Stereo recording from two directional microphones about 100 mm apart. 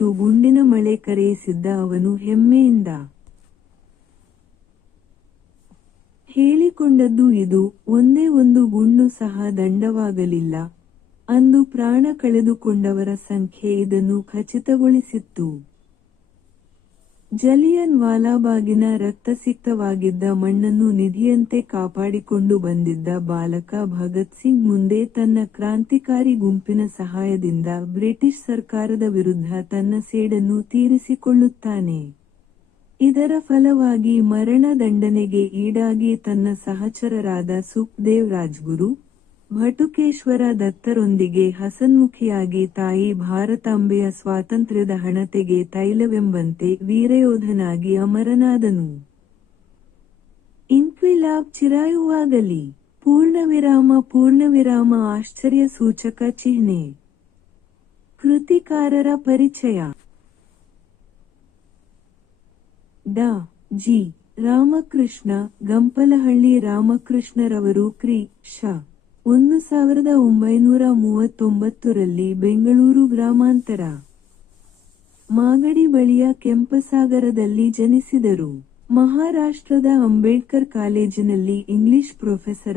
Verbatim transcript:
ಗುಂಡಿನ ಮಳೆ ಕರೆಯಿಸಿದ್ದ ಅವನು ಹೆಮ್ಮೆಯಿಂದ ಹೇಳಿಕೊಂಡದ್ದು ಇದು, ಒಂದೇ ಒಂದು ಗುಂಡು ಸಹ ದಂಡವಾಗಲಿಲ್ಲ. ಅಂದು ಪ್ರಾಣ ಕಳೆದುಕೊಂಡವರ ಸಂಖ್ಯೆ ಇದನ್ನು ಖಚಿತಗೊಳಿಸಿತ್ತು. ಜಲಿಯನ್ ವಾಲಾಬಾಗಿನ ರಕ್ತಸಿಕ್ತವಾಗಿದ್ದ ಮಣ್ಣನ್ನು ನಿಧಿಯಂತೆ ಕಾಪಾಡಿಕೊಂಡು ಬಂದಿದ್ದ ಬಾಲಕ ಭಗತ್ ಸಿಂಗ್ ಮುಂದೆ ತನ್ನ ಕ್ರಾಂತಿಕಾರಿ ಗುಂಪಿನ ಸಹಾಯದಿಂದ ಬ್ರಿಟಿಷ್ ಸರ್ಕಾರದ ವಿರುದ್ಧ ತನ್ನ ಸೇಡನ್ನು ತೀರಿಸಿಕೊಳ್ಳುತ್ತಾನೆ. ಇದರ ಫಲವಾಗಿ ಮರಣ ದಂಡನೆಗೆ ಈಡಾಗಿ ತನ್ನ ಸಹಚರರಾದ ಸುಖ್ದೇವ್ ರಾಜ್ಗುರು, ಭಟುಕೇಶ್ವರ ದತ್ತರೊಂದಿಗೆ ಹಸನ್ಮುಖಿಯಾಗಿ ತಾಯಿ ಭಾರತಾಂಬೆಯ ಸ್ವಾತಂತ್ರ್ಯದ ಹಣತೆಗೆ ತೈಲವೆಂಬಂತೆ ವೀರಯೋಧನಾಗಿ ಅಮರನಾದನು. ಇನ್ಕ್ವಿಲಾಬ್ ಚಿರಾಯುವಾಗಲಿ. ಪೂರ್ಣವಿರಾಮ ಪೂರ್ಣವಿರಾಮ ಆಶ್ಚರ್ಯ ಸೂಚಕ ಚಿಹ್ನೆ. ಕೃತಿಕಾರರ ಪರಿಚಯ. ಡಾ ಜಿ ರಾಮಕೃಷ್ಣ ಗಂಪಲಹಳ್ಳಿ ರಾಮಕೃಷ್ಣರವರು ಕ್ರಿ. ಶ. ಒಂದು ಸಾವಿರದ ಒಂಬೈನೂರ ಮೂವತ್ತೊಂಬತ್ತರಲ್ಲಿ ಬೆಂಗಳೂರು ಗ್ರಾಮಾಂತರ ಮಾಗಡಿ ಬಳಿಯ ಕೆಂಪಸಾಗರದಲ್ಲಿ ಜನಿಸಿದರು. ಮಹಾರಾಷ್ಟ್ರದ ಅಂಬೇಡ್ಕರ್ ಕಾಲೇಜಿನಲ್ಲಿ ಇಂಗ್ಲಿಷ್ ಪ್ರೊಫೆಸರ್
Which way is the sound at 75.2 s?
20° right (ahead or behind).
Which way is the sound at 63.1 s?
20° right (ahead or behind).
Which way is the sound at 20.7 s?
20° right (ahead or behind).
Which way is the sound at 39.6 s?
25° right (ahead or behind).